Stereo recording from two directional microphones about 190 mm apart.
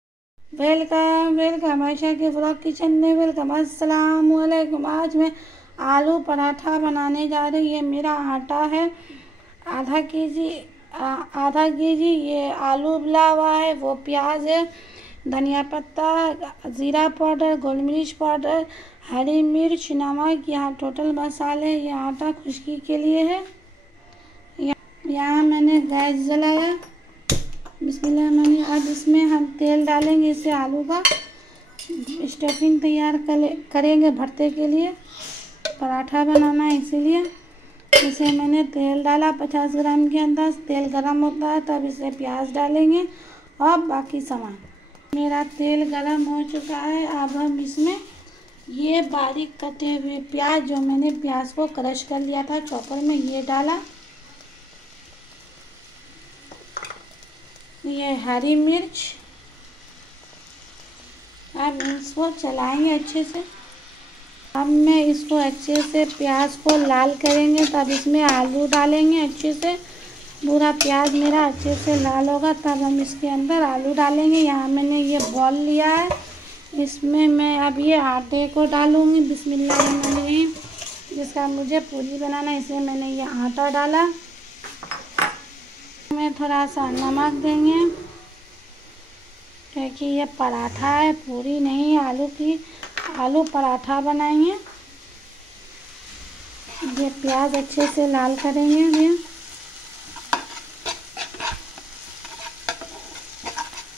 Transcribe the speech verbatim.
Welcome welcome Ayesha के vlog kitchen में welcome. अस्सलाम वालेकुम। आज मैं आलू पराठा बनाने जा रही हूँ। ये मेरा आटा है आधा केजी आधा केजी ये आलू उबला हुआ है, वो प्याज है, धनिया पत्ता, ज़ीरा पाउडर, गोल मिर्च पाउडर, हरी मिर्च, नमक। यहाँ टोटल मसाले। ये आटा खुशकी के लिए है। यहाँ मैंने गैस जलाया। बिस्मिल्लाह मैंने अब इसमें हम तेल डालेंगे। इससे आलू का स्टफिंग तैयार करेंगे भरते के लिए। पराठा बनाना है इसीलिए इसे मैंने तेल डाला पचास ग्राम के अंदाज। तेल गरम होता है तब इसे प्याज डालेंगे और बाकी सामान। मेरा तेल गरम हो चुका है। अब हम इसमें ये बारीक कटे हुए प्याज, जो मैंने प्याज को क्रश कर लिया था चॉपर में, ये डाला। ये हरी मिर्च। अब इसको चलाएंगे अच्छे से। अब मैं इसको अच्छे से प्याज को लाल करेंगे, तब इसमें आलू डालेंगे। अच्छे से पूरा प्याज मेरा अच्छे से लाल होगा तब हम इसके अंदर आलू डालेंगे। यहाँ मैंने ये बॉल लिया है, इसमें मैं अब ये आटे को डालूँगी। बिस्मिल्लाहिर्रहमानिर्रहीम। जिसका मुझे पूरी बनाना है इसलिए मैंने ये आटा डाला। में थोड़ा सा नमक देंगे क्योंकि ये पराठा है, पूरी नहीं आलू की। आलू पराठा बनाएंगे। ये प्याज अच्छे से लाल करेंगे। ये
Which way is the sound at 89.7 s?
Centre (ahead or behind).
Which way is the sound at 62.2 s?
20° left (ahead or behind).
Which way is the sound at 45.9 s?
Centre (ahead or behind).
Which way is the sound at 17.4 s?
Centre (ahead or behind).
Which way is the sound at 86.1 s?
Centre (ahead or behind).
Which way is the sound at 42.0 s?
10° right (ahead or behind).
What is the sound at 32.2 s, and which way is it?
Speech, 15° right (ahead or behind).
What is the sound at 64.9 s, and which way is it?
Speech, centre (ahead or behind).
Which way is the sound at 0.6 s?
10° right (ahead or behind).